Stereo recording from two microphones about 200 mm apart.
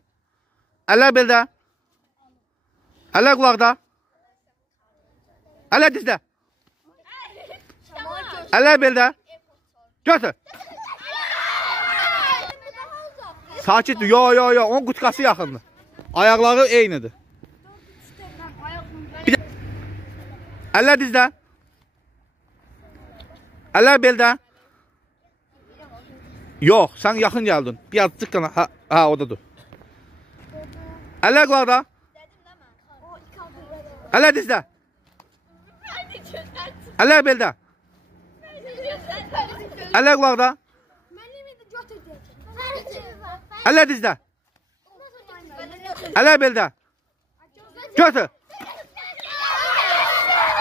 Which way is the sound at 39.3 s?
10° left (ahead or behind).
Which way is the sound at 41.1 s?
15° left (ahead or behind).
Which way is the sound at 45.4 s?
5° left (ahead or behind).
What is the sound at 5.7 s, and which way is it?
A man's voice, 5° left (ahead or behind).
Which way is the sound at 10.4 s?
5° right (ahead or behind).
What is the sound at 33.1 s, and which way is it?
Vehicle, 15° left (ahead or behind).